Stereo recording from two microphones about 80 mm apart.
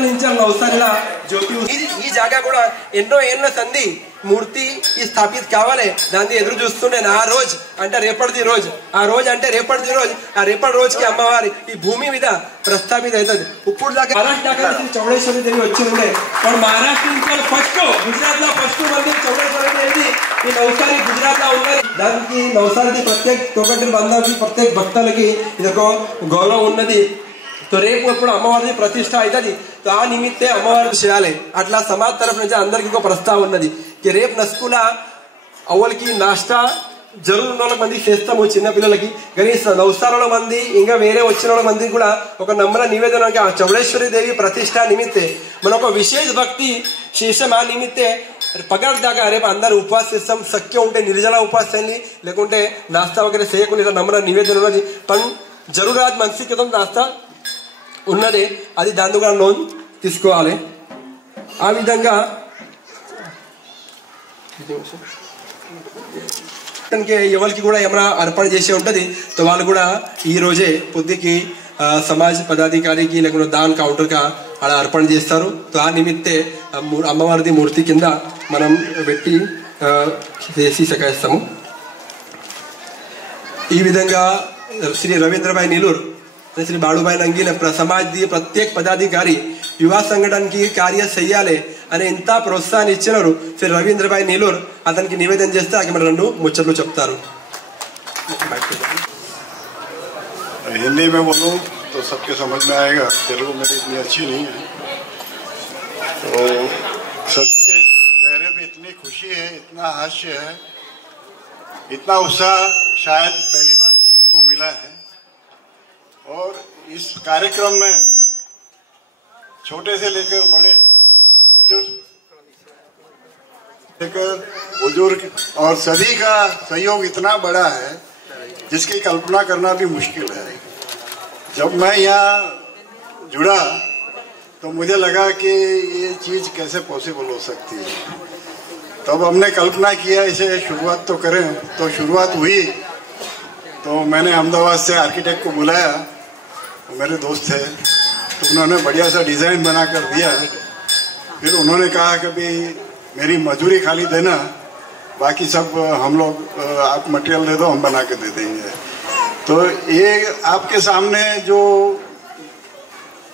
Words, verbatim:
నవసారిల జ్యోతి ఈ జాగా కూడా ఎన్నో ఏళ్ల సంధి మూర్తి ఈ స్థాపిత కావాలి దాన్ని ఎదురు చూస్తుండే ఆ రోజు అంటే రేపటిది రోజు ఆ రోజు అంటే రేపటిది రోజు ఆ రేపటి రోజుకి అమ్మవారి ఈ భూమి మీద ప్రస్థాపిత అవుతుంది ఇప్పుడు దాకా మహారాష్ట్ర శ్రీ చౌడేశ్వరి దేవి వచ్చి ఉండే వాడు మహారాష్ట్ర నుంచి ఫస్ట్ గుజరాత్ లో ఫస్ట్ మంది చౌడేశ్వరి దేవి ఈ నవసారి గుజరాత్ లో ఉన్నారు దానికి నవసారి ప్రత్యేక తొగటి బంధానికి ప్రత్యేక భక్తులకి ఇదొక గౌరవం ఉన్నది तो रेप अम्मवारी प्रतिष्ठा అవుతుంది ఆ నిమిత్తే అమ్మవారు చేయాలి అట్లా సమాజ్ తరఫు నుంచి అందరికీ ఒక ప్రస్తావన ఉన్నది कि रेप నస్కుల అవల్కి నాస్తా జరూర్ ఉన్న మంది చేస్తాము చిన్న పిల్లలకి కానీ నవసారల మంది ఇంకా వేరే వచ్చిన మంది కూడా ఒక నమ్మల నివేదనకి చౌడేశ్వరి దేవి ప్రతిష్ఠ నిమిత్తే మన ఒక విశేష భక్తి శేషం ఆ నిమిత్తే పగడ దాకా రేపు అందరు ఉపవాస చేస్తాం శక్యం ఉంటే నిర్జల ఉపవాస చేయాలి లేకుంటే నాస్తా వగైరే చేయకుండా నమ్మల నివేదన ఉన్నది పన్ జరూరాత్ మనిషి క్రితం నాస్తా ఉన్నదే అది దాని కూడా లోన్ తీసుకోవాలి ఆ విధంగా ఎవరికి కూడా ఏమైనా అర్పణ చేసే ఉంటది तो వాళ్ళు కూడా ఈ రోజే పొద్దుకి సమాజ్ పదాధికారికి లేకుంటే దాన్ కౌంటర్ కా అలా అర్పణ చేస్తారు तो ఆ నిమిత్తే అమ్మవారి మూర్తి కింద మనం పెట్టి చేసి సకాయిస్తాము ఈ విధంగా శ్రీ రవీంద్రభాయ్ నీలూర్ श्री बाळूभाई नंगील समाज प्रत्येक पदाधिकारी युवा संघटन की कार्य చెయ్యాలి అని ఎంత ప్రోత్సాహం ఇచ్చినారు శ్రీ రవీంద్రభాయ్ నీలూర్ అతనికి నివేదన చేస్తే ఆమె రెండు ముచ్చట్లు చెప్తారు हिंदी में बोलूं तो सबके समझ में आएगा तेलुगु मेरी इतनी अच्छी नहीं है तो सबके चेहरे पे इतनी खुशी है इतना हास्य है इतना उत्साह शायद पहली बार देखने को मिला है और इस कार्यक्रम में छोटे से लेकर बड़े बुजुर्ग लेकर बुजुर्ग और सभी का सहयोग इतना बड़ा है जिसकी कल्पना करना भी मुश्किल है जब मैं यहाँ जुड़ा तो मुझे लगा कि ये चीज कैसे पॉसिबल हो सकती है तब हमने कल्पना किया इसे शुरुआत तो करें तो शुरुआत हुई तो मैंने अहमदाबाद से आर्किटेक्ट को बुलाया वो मेरे दोस्त थे तो उन्होंने बढ़िया सा डिज़ाइन बना कर दिया फिर उन्होंने कहा कि भाई मेरी मजदूरी खाली देना बाकी सब हम लोग आप मटेरियल दे दो हम बना के दे देंगे तो ये आपके सामने जो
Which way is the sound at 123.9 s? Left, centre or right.
Right.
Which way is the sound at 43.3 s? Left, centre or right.
Centre.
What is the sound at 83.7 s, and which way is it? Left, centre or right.
A man's voice, right.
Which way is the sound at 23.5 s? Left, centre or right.
Left.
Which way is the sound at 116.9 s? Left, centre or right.
Right.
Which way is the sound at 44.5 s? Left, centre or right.
Left.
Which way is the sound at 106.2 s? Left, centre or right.
Right.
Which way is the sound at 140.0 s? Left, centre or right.
Right.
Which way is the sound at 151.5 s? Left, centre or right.
Right.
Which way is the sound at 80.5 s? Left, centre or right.
Right.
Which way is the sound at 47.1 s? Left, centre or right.
Left.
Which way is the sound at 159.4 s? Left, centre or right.
Right.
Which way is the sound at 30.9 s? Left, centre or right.
Right.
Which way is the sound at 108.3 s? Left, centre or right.
Right.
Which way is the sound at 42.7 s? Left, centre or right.
Centre.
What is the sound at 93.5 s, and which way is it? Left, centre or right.
A man's voice, right.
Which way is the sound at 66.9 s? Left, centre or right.
Right.